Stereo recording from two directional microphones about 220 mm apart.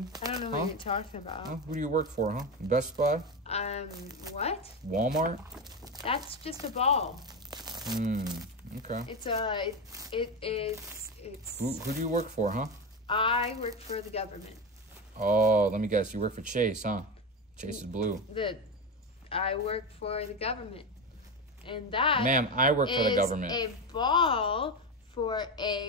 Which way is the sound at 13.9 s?
25° left (ahead or behind).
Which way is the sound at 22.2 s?
35° right (ahead or behind).